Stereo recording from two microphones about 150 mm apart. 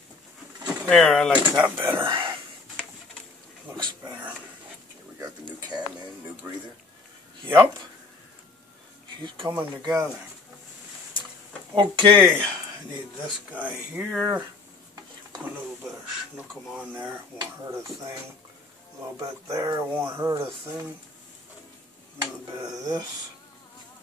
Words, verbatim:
There, I like that better. Looks better. Here we got the new cam in, new breather. Yep. She's coming together. Okay, I need this guy here. Put a little bit of schnookum on there. Won't hurt a thing. A little bit there. Won't hurt a thing. A little bit of this.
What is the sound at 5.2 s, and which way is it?
Speech, 30° right (ahead or behind).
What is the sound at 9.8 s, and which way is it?
Speech, 25° right (ahead or behind).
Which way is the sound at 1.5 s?
15° right (ahead or behind).